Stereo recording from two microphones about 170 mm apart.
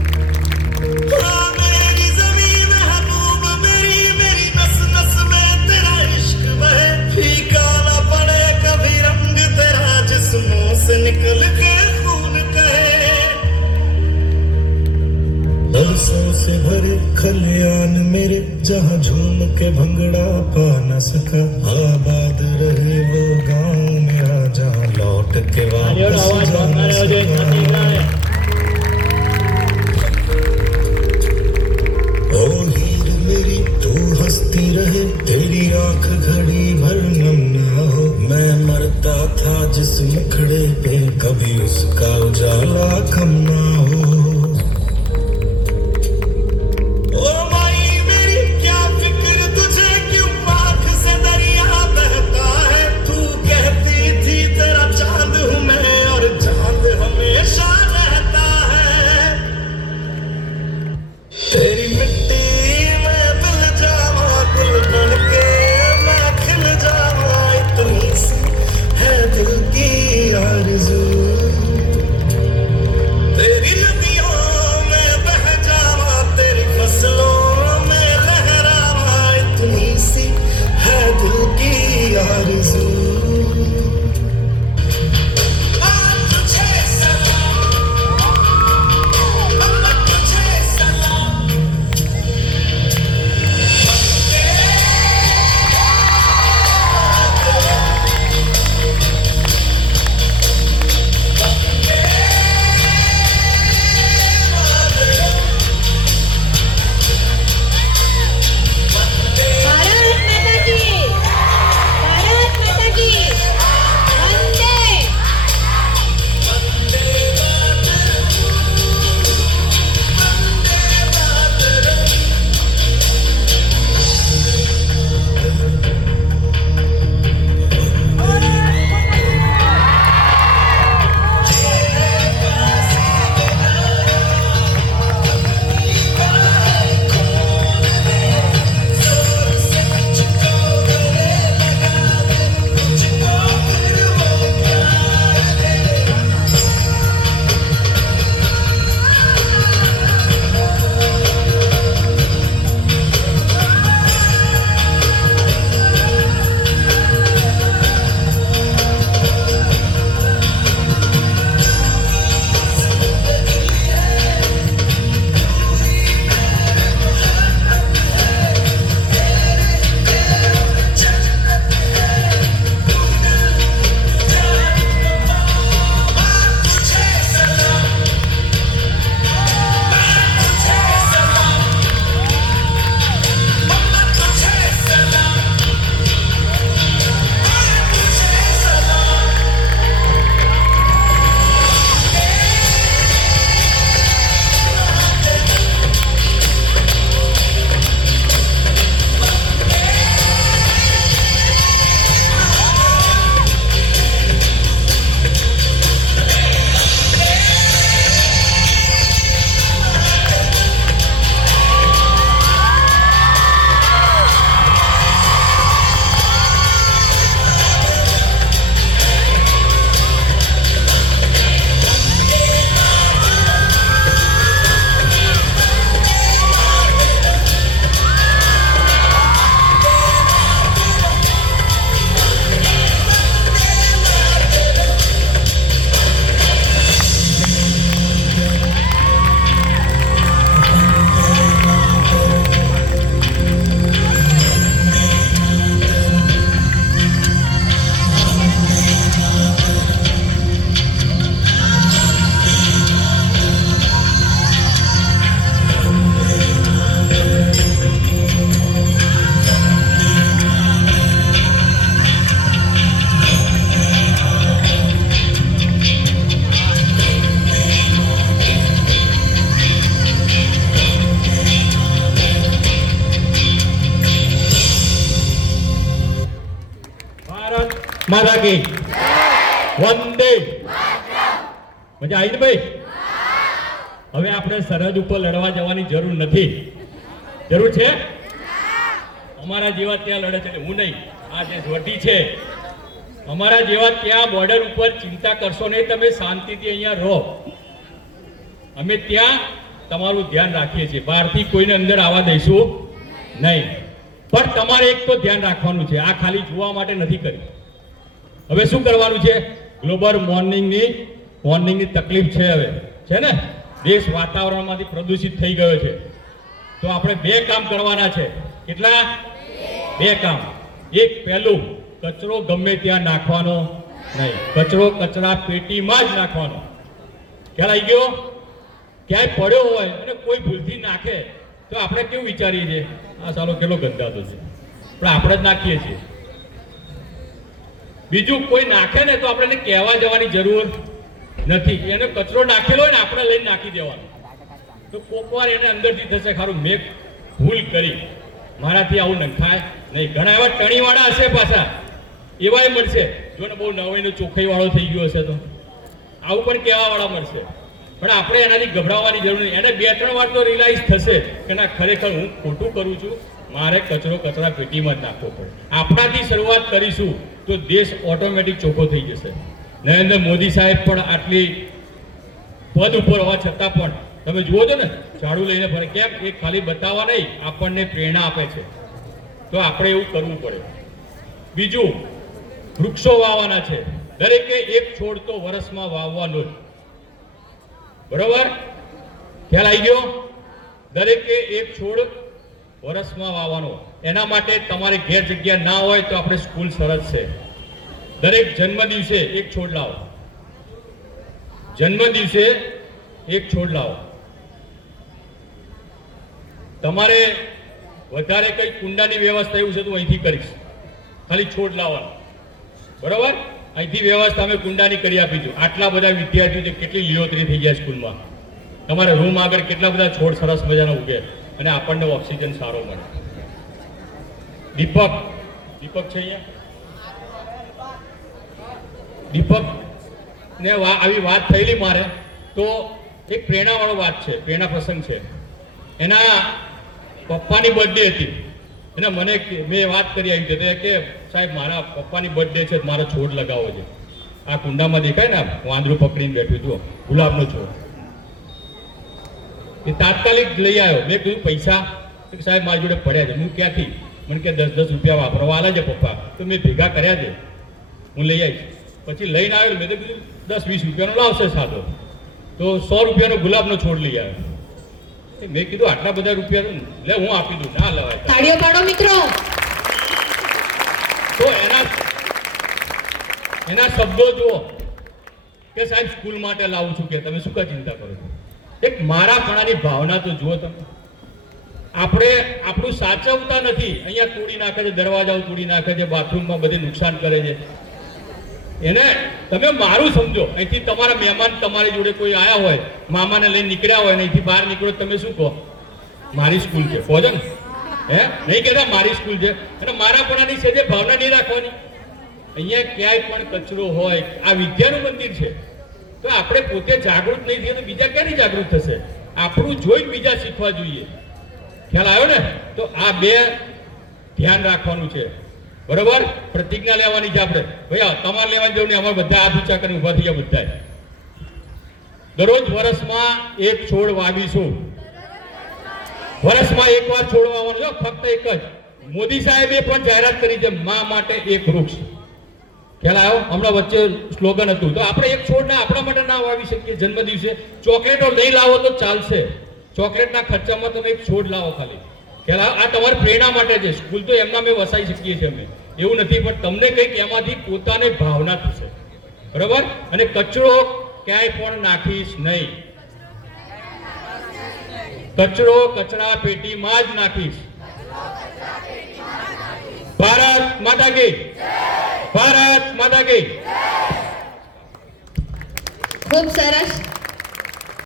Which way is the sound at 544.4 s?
30° left (ahead or behind).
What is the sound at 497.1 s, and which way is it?
A man's voice, 35° left (ahead or behind).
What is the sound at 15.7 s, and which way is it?
Music, 30° left (ahead or behind).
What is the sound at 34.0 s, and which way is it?
Music, 30° left (ahead or behind).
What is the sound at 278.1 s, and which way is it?
A man's voice, 35° left (ahead or behind).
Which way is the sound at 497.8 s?
55° left (ahead or behind).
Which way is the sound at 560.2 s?
35° left (ahead or behind).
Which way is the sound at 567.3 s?
70° left (ahead or behind).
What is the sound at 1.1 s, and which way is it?
Music, 30° left (ahead or behind).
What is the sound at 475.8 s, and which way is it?
A man's voice, 35° left (ahead or behind).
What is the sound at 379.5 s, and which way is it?
A man's voice, 35° left (ahead or behind).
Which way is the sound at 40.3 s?
30° left (ahead or behind).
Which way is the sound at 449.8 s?
35° left (ahead or behind).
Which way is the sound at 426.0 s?
35° left (ahead or behind).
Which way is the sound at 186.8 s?
30° left (ahead or behind).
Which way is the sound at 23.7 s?
30° left (ahead or behind).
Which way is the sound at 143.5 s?
30° left (ahead or behind).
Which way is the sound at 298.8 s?
35° left (ahead or behind).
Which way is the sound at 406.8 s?
35° left (ahead or behind).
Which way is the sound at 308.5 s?
30° left (ahead or behind).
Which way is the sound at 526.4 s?
30° left (ahead or behind).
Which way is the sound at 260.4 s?
35° left (ahead or behind).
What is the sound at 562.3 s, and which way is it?
A man's voice, 35° left (ahead or behind).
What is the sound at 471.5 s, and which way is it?
Applause, 35° left (ahead or behind).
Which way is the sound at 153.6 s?
30° left (ahead or behind).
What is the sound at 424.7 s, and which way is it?
A man's voice, 35° left (ahead or behind).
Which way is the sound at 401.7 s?
35° left (ahead or behind).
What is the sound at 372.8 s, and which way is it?
A man's voice, 35° left (ahead or behind).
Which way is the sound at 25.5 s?
30° left (ahead or behind).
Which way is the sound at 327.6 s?
35° left (ahead or behind).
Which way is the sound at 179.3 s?
30° left (ahead or behind).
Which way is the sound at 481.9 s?
30° left (ahead or behind).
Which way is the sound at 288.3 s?
50° left (ahead or behind).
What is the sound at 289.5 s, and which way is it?
A man's voice, 35° left (ahead or behind).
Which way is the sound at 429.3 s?
35° left (ahead or behind).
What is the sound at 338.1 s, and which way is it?
A man's voice, 35° left (ahead or behind).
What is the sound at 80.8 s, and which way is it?
Music, 30° left (ahead or behind).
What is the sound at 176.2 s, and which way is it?
Music, 30° left (ahead or behind).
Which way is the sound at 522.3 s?
30° left (ahead or behind).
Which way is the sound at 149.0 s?
30° left (ahead or behind).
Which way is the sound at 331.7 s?
35° left (ahead or behind).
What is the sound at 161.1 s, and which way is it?
Music, 30° left (ahead or behind).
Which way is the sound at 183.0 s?
30° left (ahead or behind).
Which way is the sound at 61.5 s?
30° left (ahead or behind).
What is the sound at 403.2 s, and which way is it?
A man's voice, 30° left (ahead or behind).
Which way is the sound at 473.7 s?
35° left (ahead or behind).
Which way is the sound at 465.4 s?
35° left (ahead or behind).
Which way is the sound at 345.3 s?
35° left (ahead or behind).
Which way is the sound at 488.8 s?
35° left (ahead or behind).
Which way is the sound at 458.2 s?
30° left (ahead or behind).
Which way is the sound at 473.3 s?
55° left (ahead or behind).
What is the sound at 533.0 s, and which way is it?
A man's voice, 35° left (ahead or behind).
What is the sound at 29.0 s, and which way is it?
Music, 75° left (ahead or behind).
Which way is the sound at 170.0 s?
30° left (ahead or behind).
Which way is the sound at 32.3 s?
30° left (ahead or behind).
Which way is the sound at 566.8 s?
55° left (ahead or behind).